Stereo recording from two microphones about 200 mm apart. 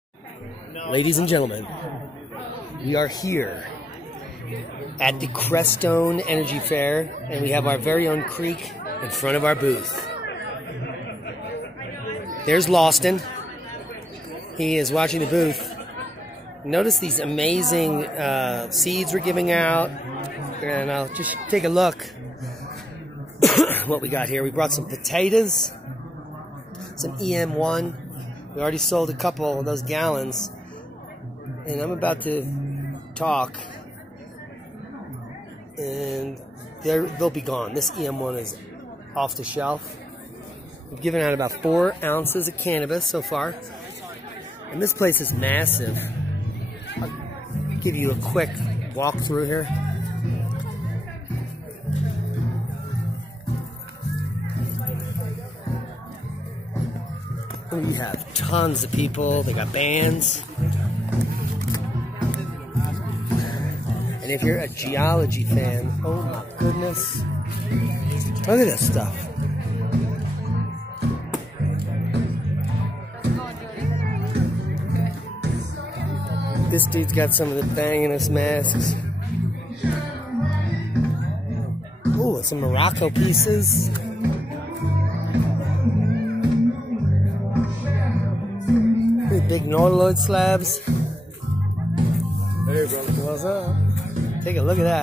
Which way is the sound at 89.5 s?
15° left (ahead or behind).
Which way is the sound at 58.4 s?
30° left (ahead or behind).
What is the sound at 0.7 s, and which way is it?
Speech, 25° left (ahead or behind).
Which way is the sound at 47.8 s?
15° left (ahead or behind).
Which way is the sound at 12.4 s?
Centre (ahead or behind).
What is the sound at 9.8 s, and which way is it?
Speech, 60° left (ahead or behind).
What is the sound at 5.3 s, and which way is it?
Speech, 10° left (ahead or behind).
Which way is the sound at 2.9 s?
20° left (ahead or behind).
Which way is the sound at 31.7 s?
5° left (ahead or behind).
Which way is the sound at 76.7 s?
10° left (ahead or behind).